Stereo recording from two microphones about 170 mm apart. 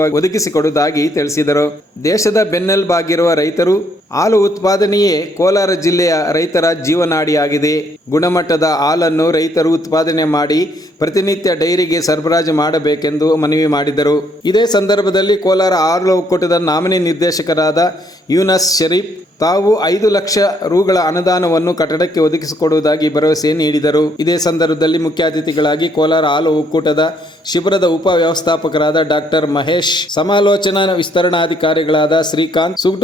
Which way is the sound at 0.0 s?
20° left (ahead or behind).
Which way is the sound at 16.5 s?
20° left (ahead or behind).